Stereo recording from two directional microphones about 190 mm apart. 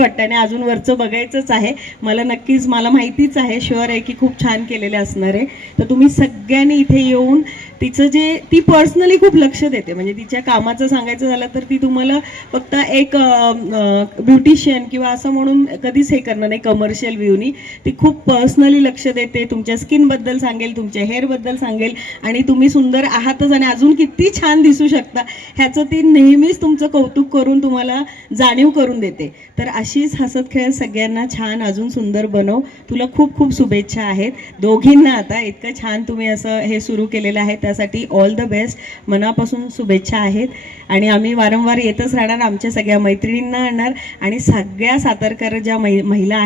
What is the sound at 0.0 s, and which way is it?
Speech, 45° right (ahead or behind).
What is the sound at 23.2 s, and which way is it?
Speech, 45° right (ahead or behind).